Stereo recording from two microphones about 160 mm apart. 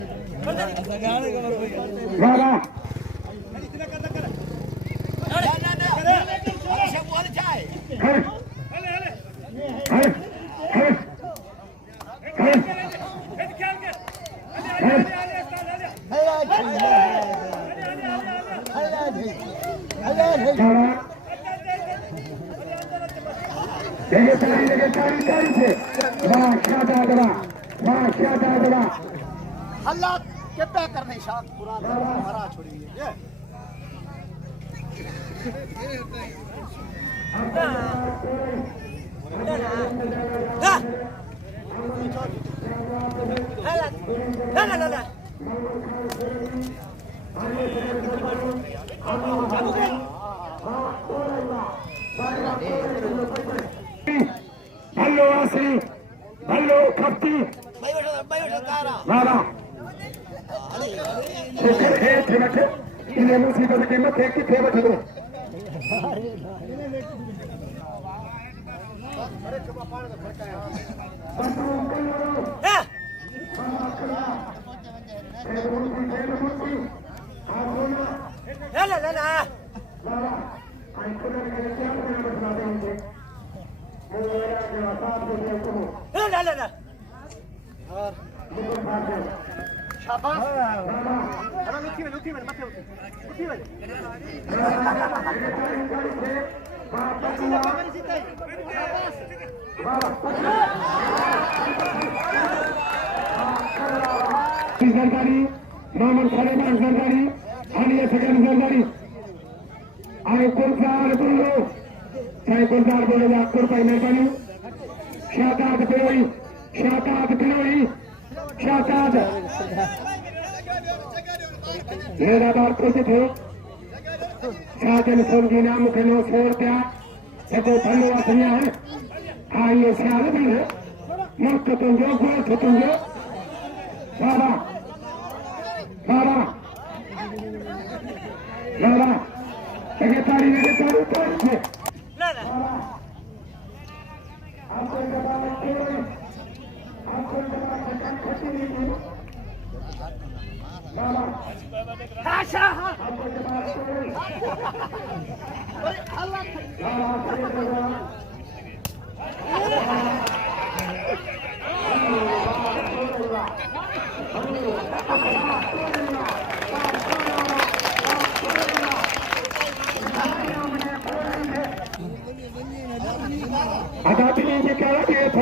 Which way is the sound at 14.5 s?
65° right (ahead or behind).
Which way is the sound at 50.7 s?
35° left (ahead or behind).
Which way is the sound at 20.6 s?
75° right (ahead or behind).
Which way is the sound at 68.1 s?
50° right (ahead or behind).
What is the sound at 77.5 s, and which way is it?
Cattle, 50° left (ahead or behind).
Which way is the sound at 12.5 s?
70° right (ahead or behind).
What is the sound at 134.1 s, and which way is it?
Speech, 65° right (ahead or behind).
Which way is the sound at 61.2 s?
55° right (ahead or behind).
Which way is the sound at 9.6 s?
55° right (ahead or behind).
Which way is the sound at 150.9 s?
45° left (ahead or behind).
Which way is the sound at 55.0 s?
50° right (ahead or behind).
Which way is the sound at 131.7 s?
65° right (ahead or behind).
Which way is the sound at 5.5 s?
60° right (ahead or behind).